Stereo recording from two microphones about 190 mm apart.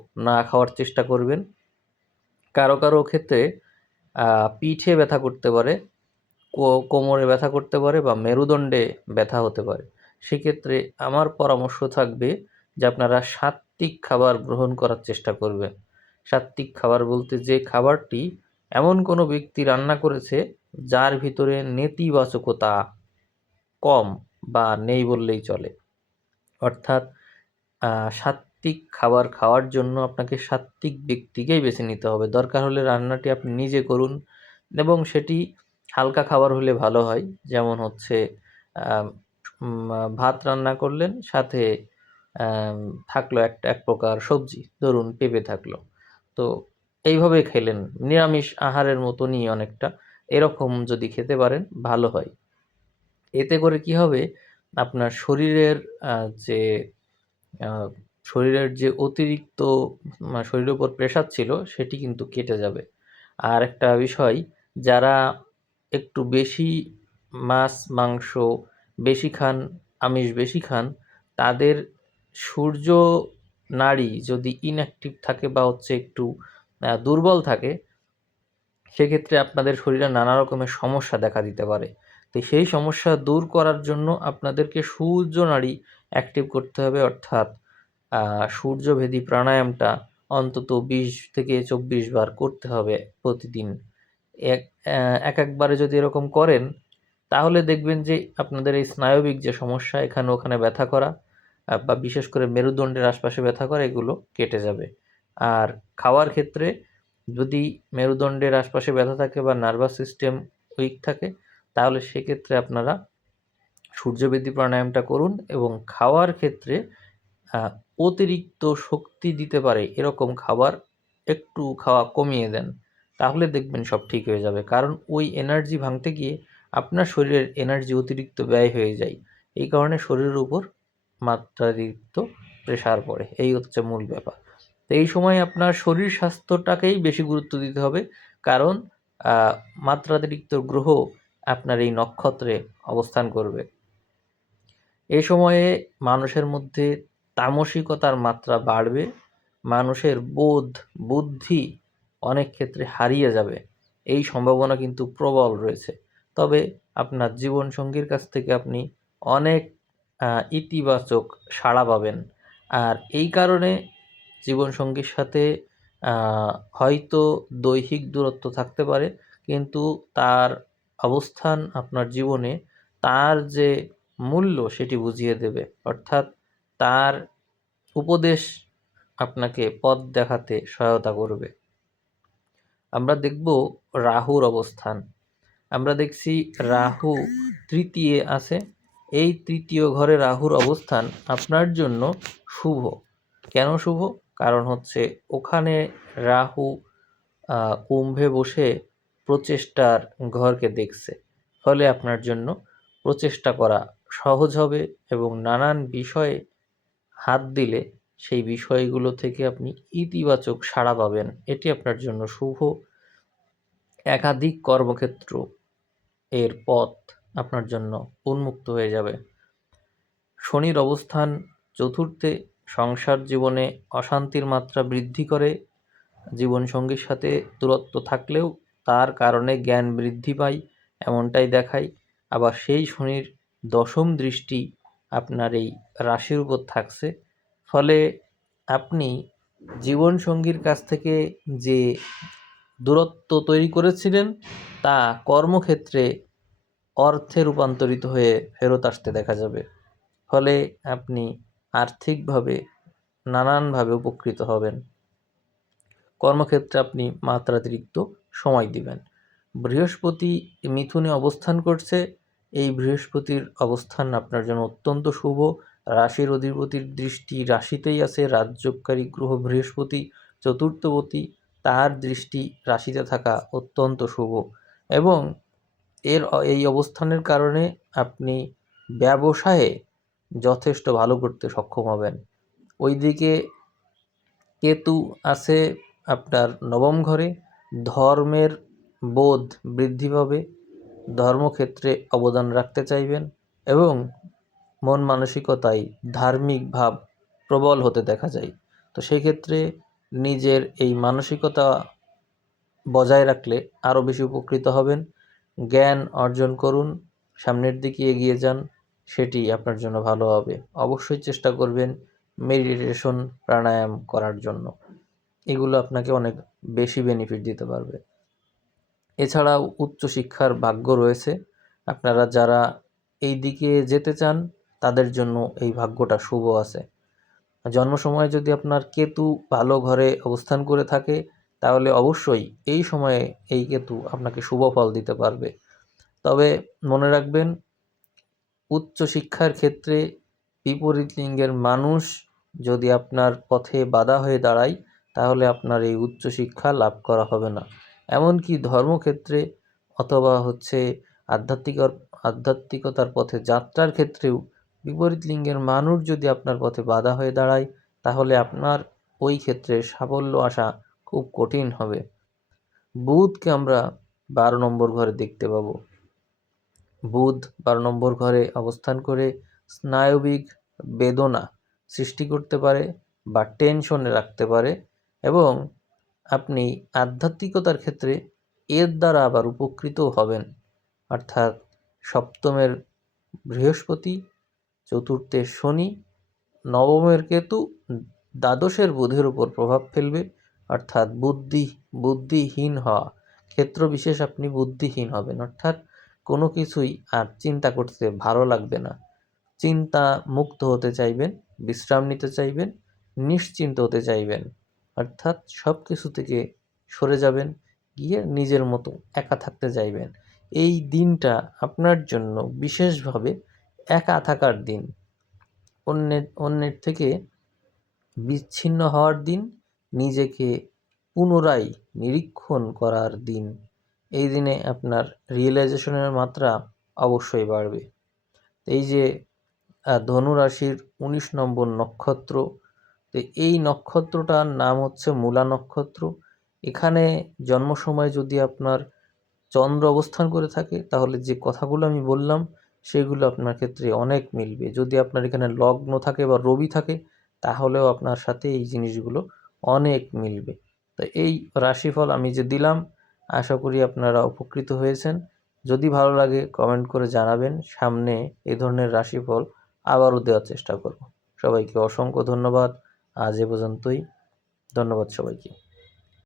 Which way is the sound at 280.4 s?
15° left (ahead or behind).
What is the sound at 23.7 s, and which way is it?
Speech, 10° left (ahead or behind).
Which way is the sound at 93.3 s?
10° left (ahead or behind).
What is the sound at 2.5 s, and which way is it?
Speech, 10° left (ahead or behind).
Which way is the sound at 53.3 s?
10° left (ahead or behind).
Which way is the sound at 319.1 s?
15° left (ahead or behind).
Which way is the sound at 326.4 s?
15° left (ahead or behind).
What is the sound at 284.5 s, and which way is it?
Speech, 15° left (ahead or behind).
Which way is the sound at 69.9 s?
10° left (ahead or behind).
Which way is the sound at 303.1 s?
20° left (ahead or behind).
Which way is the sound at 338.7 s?
15° left (ahead or behind).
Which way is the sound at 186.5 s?
15° left (ahead or behind).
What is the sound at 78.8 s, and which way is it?
Speech, 10° left (ahead or behind).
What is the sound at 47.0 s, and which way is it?
Speech, 10° left (ahead or behind).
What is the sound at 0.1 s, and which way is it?
Speech, 10° left (ahead or behind).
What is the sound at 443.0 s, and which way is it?
Speech, 15° left (ahead or behind).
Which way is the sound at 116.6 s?
10° left (ahead or behind).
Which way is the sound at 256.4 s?
15° left (ahead or behind).